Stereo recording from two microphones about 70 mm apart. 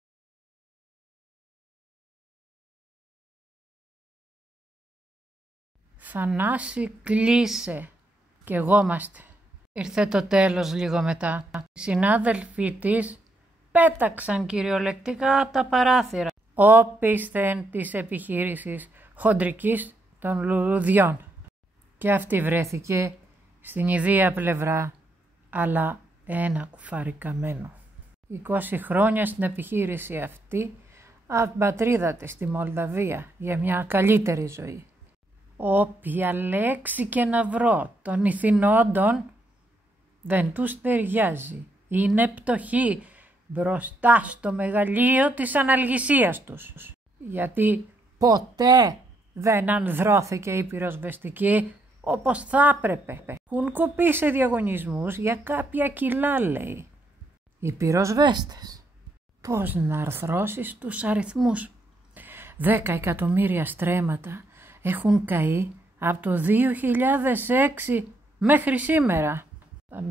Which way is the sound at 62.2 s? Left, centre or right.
Right.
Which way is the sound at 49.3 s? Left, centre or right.
Right.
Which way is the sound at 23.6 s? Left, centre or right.
Right.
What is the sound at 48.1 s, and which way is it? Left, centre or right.
Speech, right.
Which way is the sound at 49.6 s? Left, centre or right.
Right.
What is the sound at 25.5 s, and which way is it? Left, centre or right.
Speech, right.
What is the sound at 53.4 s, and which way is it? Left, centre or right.
Speech, right.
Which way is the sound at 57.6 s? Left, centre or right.
Right.